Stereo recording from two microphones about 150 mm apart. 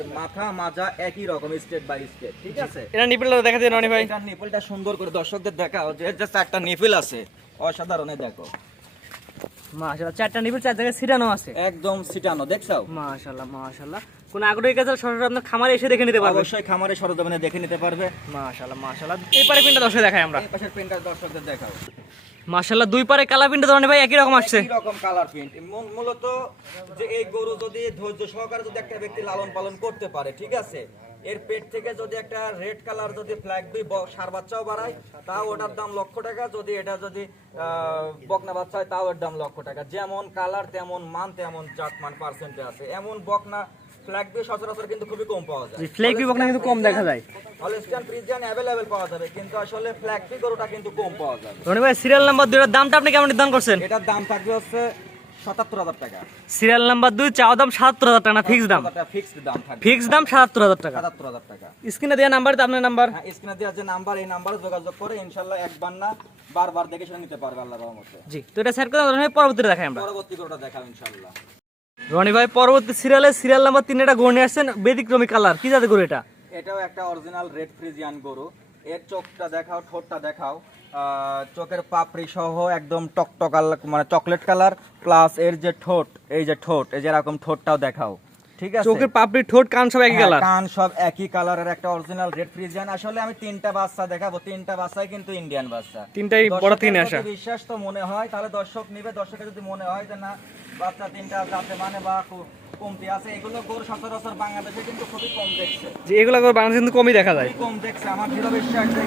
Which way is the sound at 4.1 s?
20° right (ahead or behind).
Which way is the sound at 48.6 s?
35° left (ahead or behind).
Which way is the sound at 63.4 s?
35° left (ahead or behind).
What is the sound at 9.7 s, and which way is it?
Speech, 5° left (ahead or behind).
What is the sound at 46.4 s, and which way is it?
A man's voice, 30° left (ahead or behind).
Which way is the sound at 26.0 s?
60° left (ahead or behind).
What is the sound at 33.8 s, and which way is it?
Speech, 40° left (ahead or behind).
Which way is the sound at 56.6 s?
5° left (ahead or behind).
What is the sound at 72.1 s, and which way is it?
Speech, 5° right (ahead or behind).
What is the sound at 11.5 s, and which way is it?
Speech, 35° left (ahead or behind).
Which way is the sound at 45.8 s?
5° left (ahead or behind).